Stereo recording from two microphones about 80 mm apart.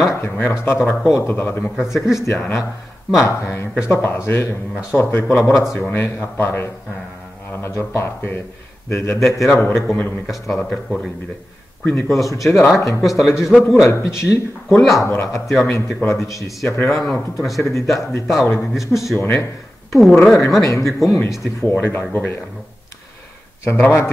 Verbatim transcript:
che non era stato raccolto dalla Democrazia Cristiana, ma eh, in questa fase una sorta di collaborazione appare eh, alla maggior parte degli addetti ai lavori come l'unica strada percorribile. Quindi cosa succederà? Che in questa legislatura il P C collabora attivamente con la D C, si apriranno tutta una serie di, ta- di tavole di discussione pur rimanendo i comunisti fuori dal governo. Si andrà avanti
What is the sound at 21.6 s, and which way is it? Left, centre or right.
Speech, left.